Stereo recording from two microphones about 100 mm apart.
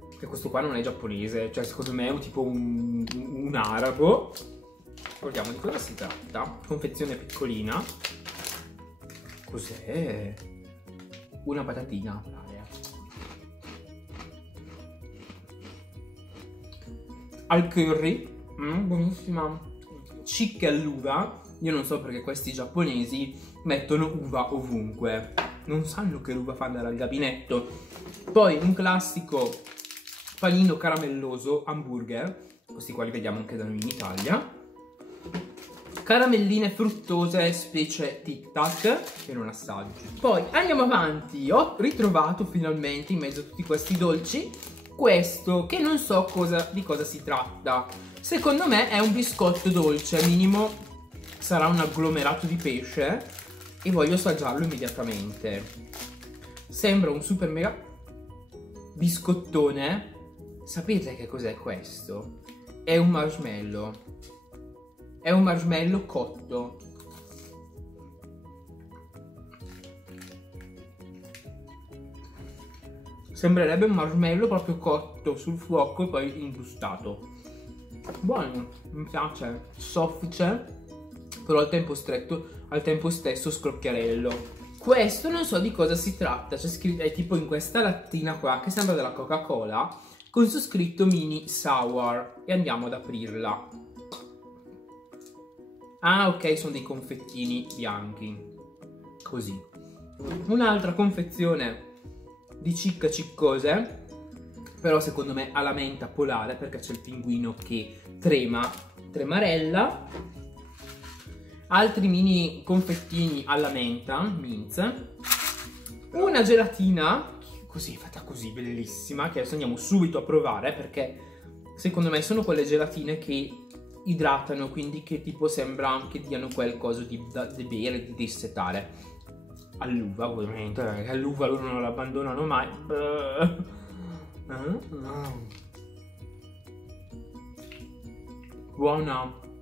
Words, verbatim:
che questo qua non è giapponese, cioè secondo me è un tipo un, un arabo. Guardiamo di cosa si tratta. Confezione piccolina. Cos'è? Una patatina. Al curry, mm, buonissima. Cicche all'uva. Io non so perché questi giapponesi mettono uva ovunque. Non sanno che l'uva fa andare al gabinetto. Poi un classico panino caramelloso hamburger. Questi qua li vediamo anche da noi in Italia. Caramelline fruttose specie Tic Tac, che non assaggio. Poi andiamo avanti. Ho ritrovato finalmente in mezzo a tutti questi dolci questo che non so cosa, di cosa si tratta. Secondo me è un biscotto dolce, minimo sarà un agglomerato di pesce e voglio assaggiarlo immediatamente. Sembra un super mega biscottone. Sapete che cos'è questo? È un marshmallow. È un marshmallow cotto. Sembrerebbe un marshmallow proprio cotto sul fuoco e poi imbustato. Buono, mi piace. Soffice, però al tempo stretto, al tempo stesso scrocchiarello. Questo non so di cosa si tratta. C'è scritto, è tipo in questa lattina qua che sembra della Coca-Cola, con su scritto mini sour. E andiamo ad aprirla. Ah, ok, sono dei confettini bianchi. Così. Un'altra confezione di cicca ciccose, però secondo me ha la menta polare perché c'è il pinguino che trema, tremarella. Altri mini confettini alla menta, minze. Una gelatina, così, fatta così, bellissima, che adesso andiamo subito a provare perché secondo me sono quelle gelatine che idratano, quindi che tipo sembra che diano qualcosa di, da, di bere, di dissetare. All'uva, ovviamente, perché all'uva loro non l'abbandonano mai. Buona.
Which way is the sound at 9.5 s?
5° left (ahead or behind).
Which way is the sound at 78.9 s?
15° left (ahead or behind).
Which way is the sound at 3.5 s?
15° left (ahead or behind).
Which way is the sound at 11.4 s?
5° left (ahead or behind).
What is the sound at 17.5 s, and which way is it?
Speech, 5° left (ahead or behind).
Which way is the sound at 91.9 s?
5° left (ahead or behind).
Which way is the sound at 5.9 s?
5° left (ahead or behind).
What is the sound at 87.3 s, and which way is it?
Speech, 25° left (ahead or behind).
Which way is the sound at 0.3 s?
10° left (ahead or behind).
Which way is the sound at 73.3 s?
5° left (ahead or behind).